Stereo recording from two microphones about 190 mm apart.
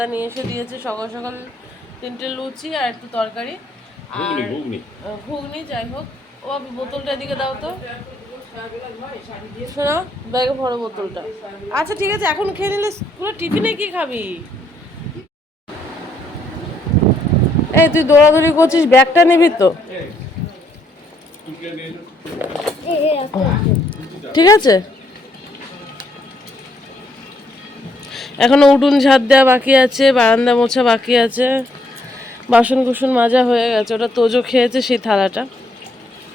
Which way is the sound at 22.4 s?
10° right (ahead or behind).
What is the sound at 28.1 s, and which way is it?
A man's voice, centre (ahead or behind).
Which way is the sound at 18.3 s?
15° left (ahead or behind).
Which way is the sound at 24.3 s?
20° left (ahead or behind).